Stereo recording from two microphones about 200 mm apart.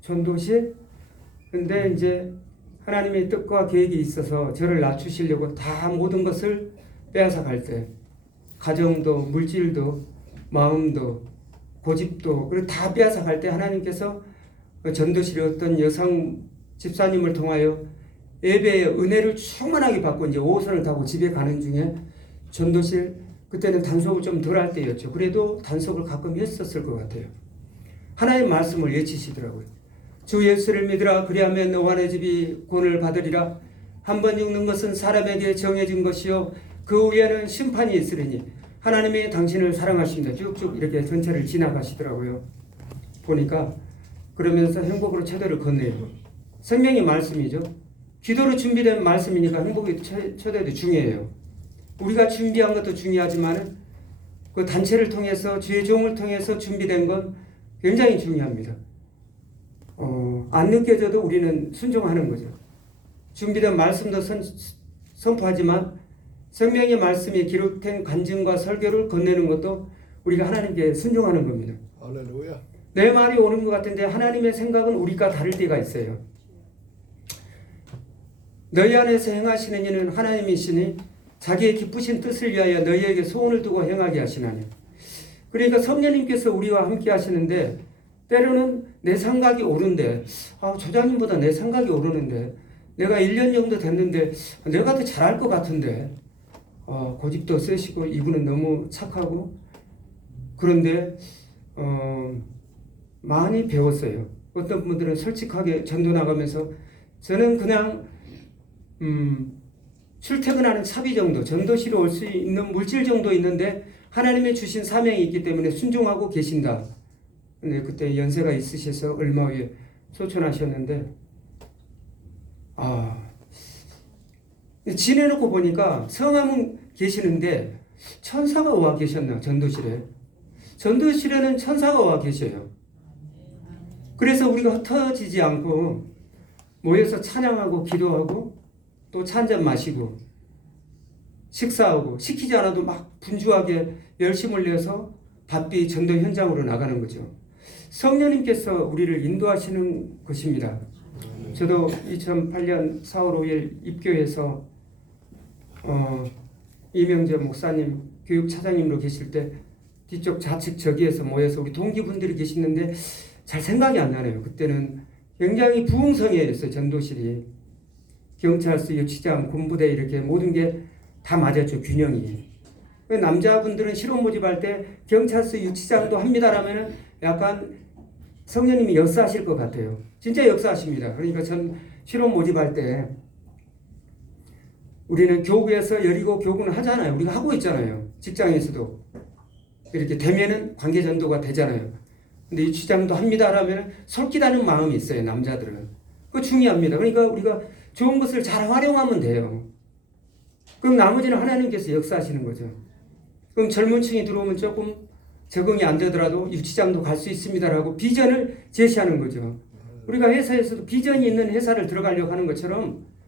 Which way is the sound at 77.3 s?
50° left (ahead or behind).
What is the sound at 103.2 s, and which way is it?
A man's voice, 50° left (ahead or behind).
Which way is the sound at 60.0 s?
50° left (ahead or behind).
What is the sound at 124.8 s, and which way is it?
Speech, 50° left (ahead or behind).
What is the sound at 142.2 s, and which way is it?
A man's voice, 50° left (ahead or behind).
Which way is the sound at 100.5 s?
50° left (ahead or behind).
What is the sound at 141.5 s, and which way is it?
Speech, 50° left (ahead or behind).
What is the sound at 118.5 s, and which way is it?
Speech, 50° left (ahead or behind).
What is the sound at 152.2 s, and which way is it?
A man's voice, 50° left (ahead or behind).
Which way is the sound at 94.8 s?
50° left (ahead or behind).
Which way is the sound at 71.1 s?
50° left (ahead or behind).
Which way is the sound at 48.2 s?
50° left (ahead or behind).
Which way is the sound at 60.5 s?
50° left (ahead or behind).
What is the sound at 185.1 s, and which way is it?
A man's voice, 50° left (ahead or behind).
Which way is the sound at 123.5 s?
50° left (ahead or behind).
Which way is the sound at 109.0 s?
55° left (ahead or behind).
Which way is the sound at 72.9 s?
50° left (ahead or behind).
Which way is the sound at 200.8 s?
50° left (ahead or behind).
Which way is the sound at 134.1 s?
50° left (ahead or behind).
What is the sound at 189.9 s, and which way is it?
A man's voice, 50° left (ahead or behind).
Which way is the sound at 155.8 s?
50° left (ahead or behind).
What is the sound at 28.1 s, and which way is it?
A man's voice, 50° left (ahead or behind).